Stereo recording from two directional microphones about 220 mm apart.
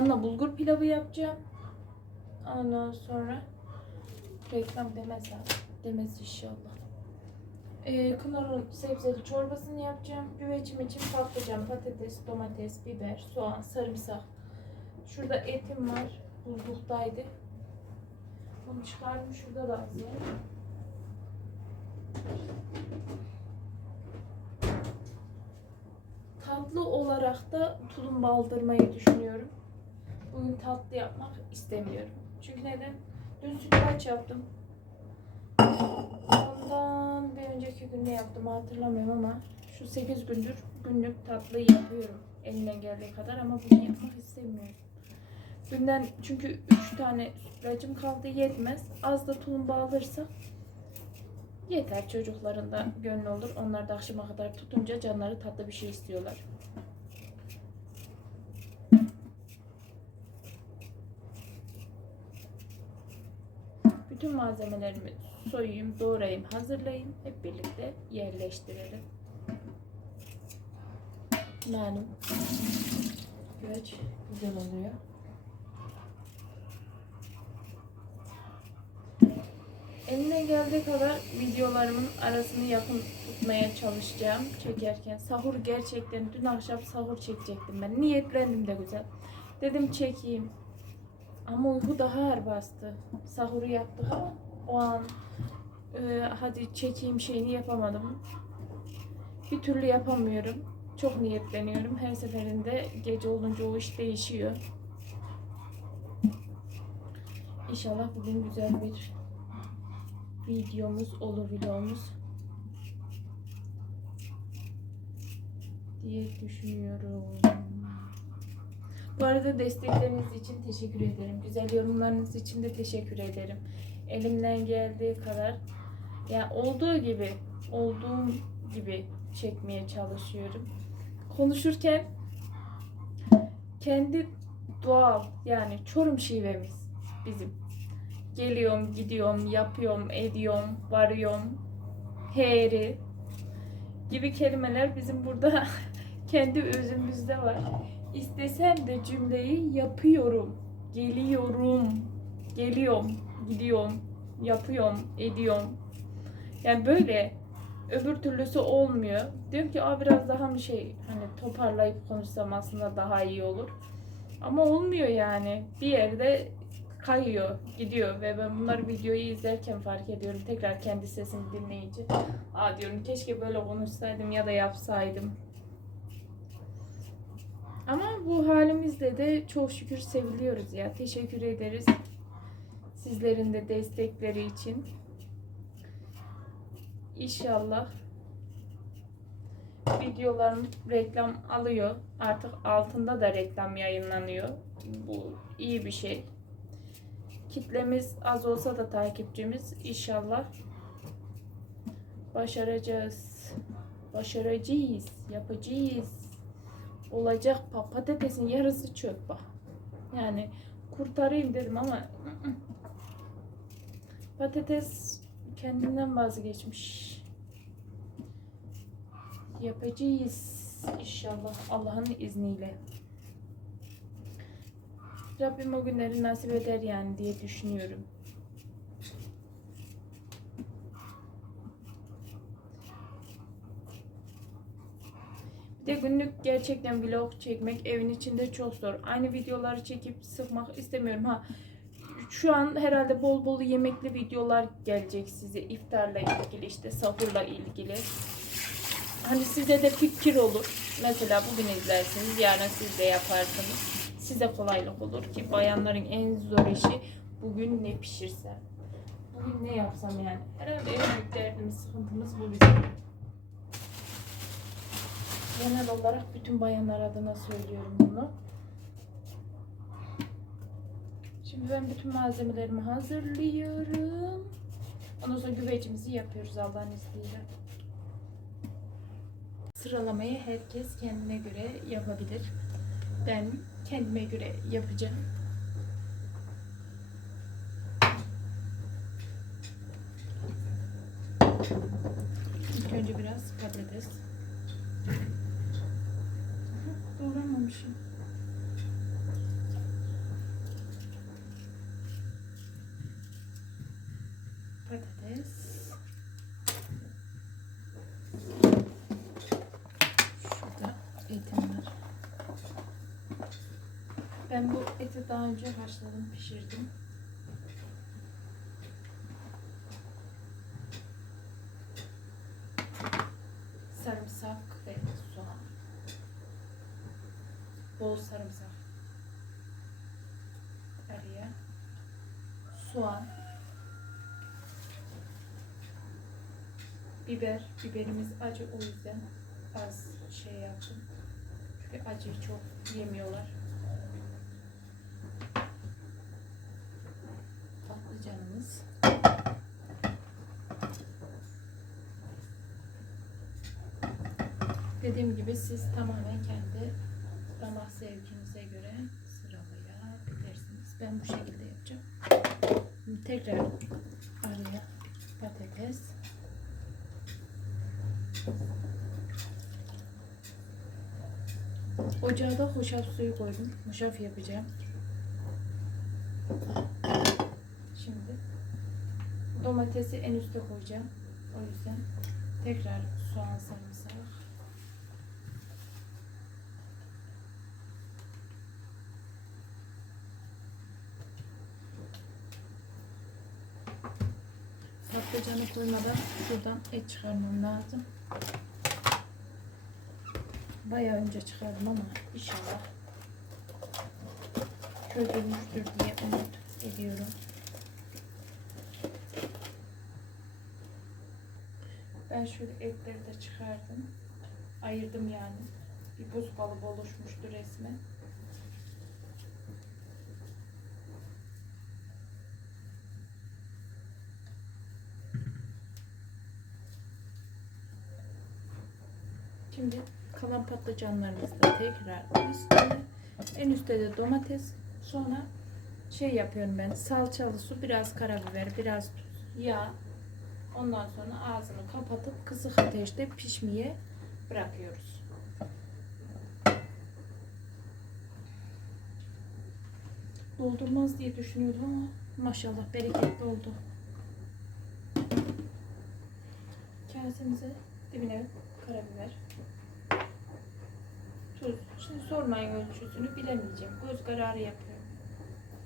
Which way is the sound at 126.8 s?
30° right (ahead or behind).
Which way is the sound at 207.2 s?
30° right (ahead or behind).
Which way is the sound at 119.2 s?
35° right (ahead or behind).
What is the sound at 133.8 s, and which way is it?
A woman's voice, 30° right (ahead or behind).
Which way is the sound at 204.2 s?
30° right (ahead or behind).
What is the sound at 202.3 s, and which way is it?
Speech, 30° right (ahead or behind).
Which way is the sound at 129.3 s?
30° right (ahead or behind).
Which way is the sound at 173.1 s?
30° right (ahead or behind).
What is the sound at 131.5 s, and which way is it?
A woman's voice, 35° right (ahead or behind).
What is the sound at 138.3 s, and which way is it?
A woman's voice, 30° right (ahead or behind).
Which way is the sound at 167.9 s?
30° right (ahead or behind).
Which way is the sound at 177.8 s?
35° right (ahead or behind).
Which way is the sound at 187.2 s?
35° right (ahead or behind).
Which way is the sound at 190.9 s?
35° right (ahead or behind).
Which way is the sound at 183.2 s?
35° right (ahead or behind).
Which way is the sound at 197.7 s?
30° right (ahead or behind).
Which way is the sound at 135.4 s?
30° right (ahead or behind).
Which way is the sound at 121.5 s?
40° right (ahead or behind).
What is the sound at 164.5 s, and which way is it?
A woman's voice, 35° right (ahead or behind).